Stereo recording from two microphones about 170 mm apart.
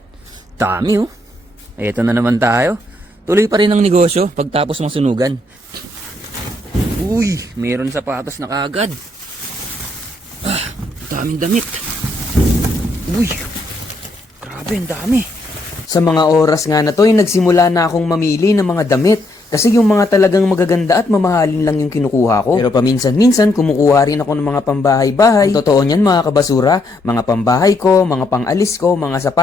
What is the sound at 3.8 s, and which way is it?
Speech, 40° right (ahead or behind).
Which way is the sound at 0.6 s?
15° right (ahead or behind).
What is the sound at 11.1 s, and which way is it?
Speech, 50° right (ahead or behind).